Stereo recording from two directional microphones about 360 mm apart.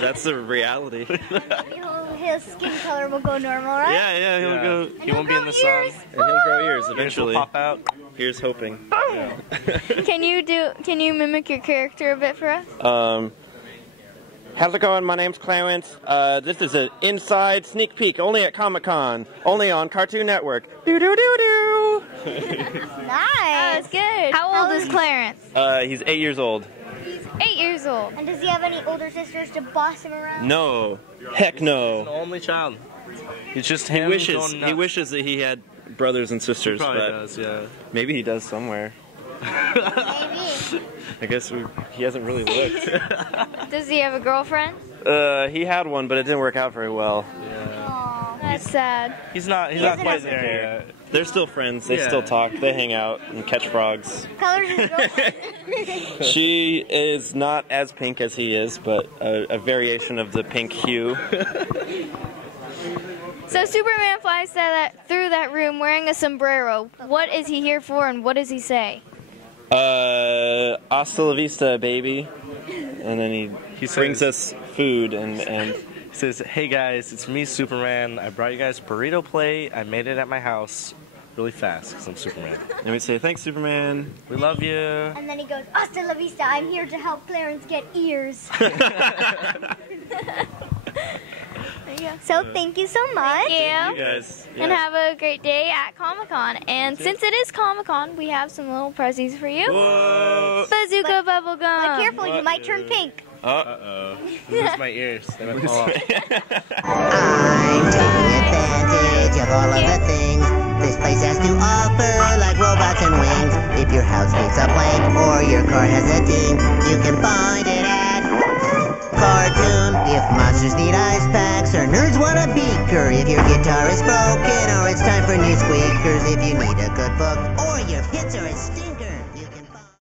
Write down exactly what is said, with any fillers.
That's the reality. His skin color will go normal, right? Yeah, yeah, he'll yeah. go. He he'll won't be in the ears. sun. And he'll grow ears eventually. He'll pop out. Here's hoping. Yeah. Can you do? Can you mimic your character a bit for us? Um. How's it going? My name's Clarence. Uh, this is an inside sneak peek, only at Comic-Con, only on Cartoon Network. Doo doo doo doo. Nice. That's good. How old is Clarence? Uh, he's eight years old. He's eight years old. And does he have any older sisters to boss him around? No. Heck no. He's the only child. He's just him. He wishes. He wishes that he had brothers and sisters. He probably but does. Yeah. Maybe he does somewhere. Maybe. I guess we, he hasn't really looked. Does he have a girlfriend? Uh, he had one, but it didn't work out very well. Yeah. Aww, that's he's, sad. He's not. He's he not quite there yet. They're still friends. They yeah. still talk. They hang out and catch frogs. Colors his girlfriend? She is not as pink as he is, but a, a variation of the pink hue. So Superman flies that, through that room wearing a sombrero. What is he here for, and what does he say? Uh, hasta la vista, baby. And then he, he brings says, us food and, and he says, hey guys, it's me, Superman. I brought you guys a burrito plate. I made it at my house really fast because I'm Superman. And we say, thanks, Superman. We love you. And then he goes, hasta la vista. I'm here to help Clarence get ears. There you go. So thank you so much. Thank you. Thank you guys. Yeah. And have a great day at Comic-Con. And See? since it is Comic-Con, we have some little prezzies for you. Whoa. Bazooka but, bubble gum. But careful, what? you might turn pink. Uh-oh. This is my ears. They might fall off. I'm taking advantage of all of the things this place has to offer, like robots and wings. If your house needs a plank or your car has a ding, you can find it at Cartoon. If monsters need ice packs or nerds want a beaker, if your guitar is broken or it's time for new squeakers, if you need a good book or your hits are a stinker.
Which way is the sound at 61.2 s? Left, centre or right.
Left.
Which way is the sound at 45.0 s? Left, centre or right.
Centre.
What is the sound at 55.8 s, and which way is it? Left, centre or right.
Speech, centre.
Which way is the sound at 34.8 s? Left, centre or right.
Right.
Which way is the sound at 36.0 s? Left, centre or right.
Right.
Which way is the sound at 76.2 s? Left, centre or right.
Left.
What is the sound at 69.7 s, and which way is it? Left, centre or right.
Speech, centre.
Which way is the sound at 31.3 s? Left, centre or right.
Centre.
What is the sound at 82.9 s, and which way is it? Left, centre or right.
Speech, right.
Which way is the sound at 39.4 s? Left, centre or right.
Left.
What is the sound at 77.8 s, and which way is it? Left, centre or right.
Speech, left.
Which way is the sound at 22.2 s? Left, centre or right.
Centre.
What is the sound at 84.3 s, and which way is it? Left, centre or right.
Speech, left.